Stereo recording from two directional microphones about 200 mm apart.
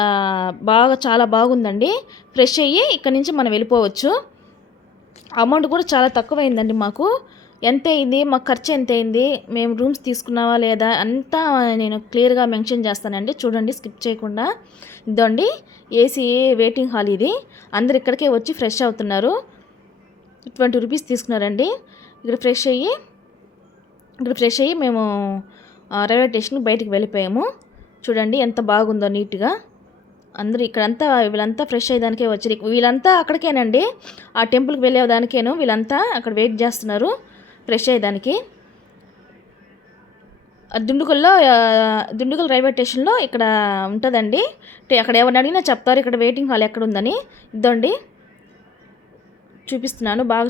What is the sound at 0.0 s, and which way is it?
Speech, 20° left (ahead or behind).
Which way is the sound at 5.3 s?
20° left (ahead or behind).